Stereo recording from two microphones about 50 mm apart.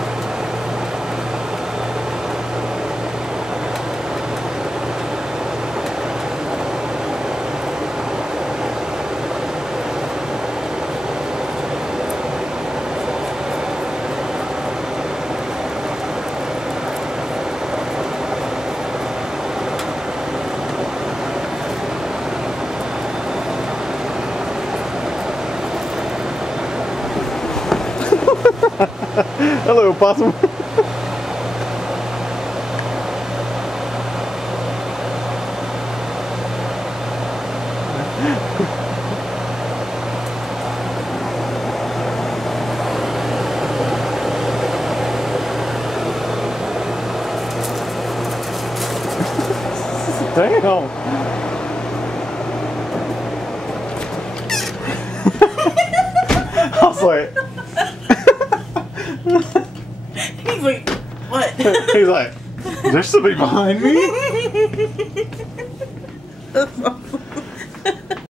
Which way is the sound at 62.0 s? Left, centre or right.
Left.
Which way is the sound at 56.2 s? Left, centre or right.
Centre.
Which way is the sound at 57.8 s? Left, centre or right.
Centre.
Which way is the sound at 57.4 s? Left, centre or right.
Centre.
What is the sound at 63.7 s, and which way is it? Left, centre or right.
Giggle, centre.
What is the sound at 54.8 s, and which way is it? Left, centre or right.
Chicken, left.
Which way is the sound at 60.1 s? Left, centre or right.
Centre.